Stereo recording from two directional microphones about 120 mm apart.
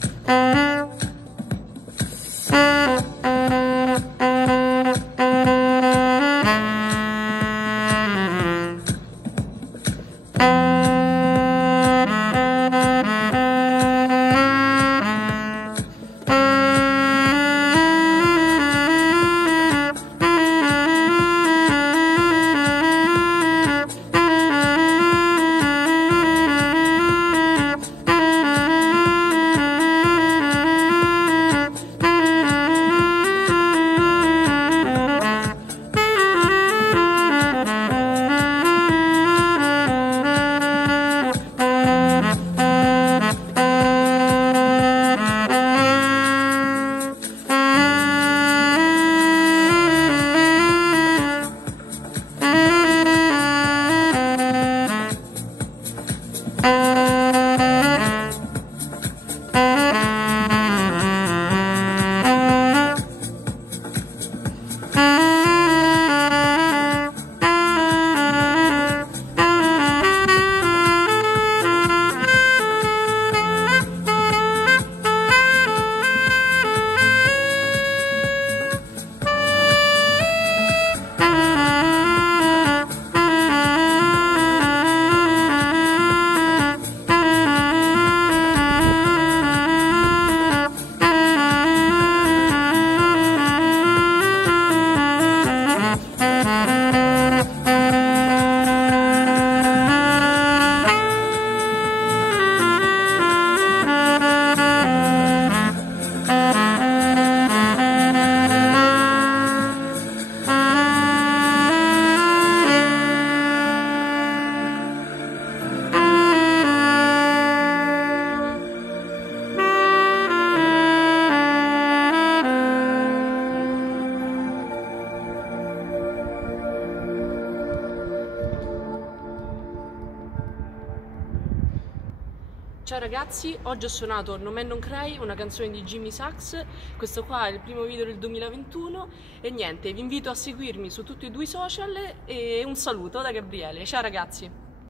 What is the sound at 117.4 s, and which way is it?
Music, 5° right (ahead or behind).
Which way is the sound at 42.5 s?
5° right (ahead or behind).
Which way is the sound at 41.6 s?
5° right (ahead or behind).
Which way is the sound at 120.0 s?
10° right (ahead or behind).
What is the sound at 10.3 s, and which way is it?
Music, 5° right (ahead or behind).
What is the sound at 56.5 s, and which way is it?
Saxophone, 5° right (ahead or behind).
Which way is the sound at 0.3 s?
5° right (ahead or behind).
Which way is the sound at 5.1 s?
5° right (ahead or behind).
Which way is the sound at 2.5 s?
5° right (ahead or behind).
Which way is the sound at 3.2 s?
5° right (ahead or behind).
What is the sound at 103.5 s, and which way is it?
Music, 10° right (ahead or behind).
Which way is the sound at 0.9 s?
25° left (ahead or behind).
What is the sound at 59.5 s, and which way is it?
Music, 5° right (ahead or behind).